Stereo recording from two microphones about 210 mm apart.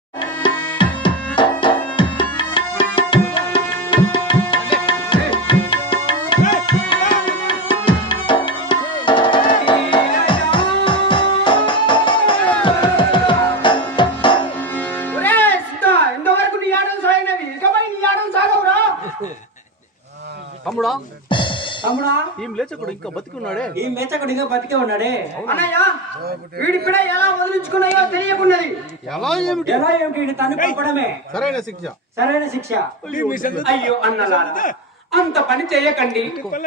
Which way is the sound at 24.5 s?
55° right (ahead or behind).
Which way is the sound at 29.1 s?
Centre (ahead or behind).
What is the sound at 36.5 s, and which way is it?
A man's voice, 40° left (ahead or behind).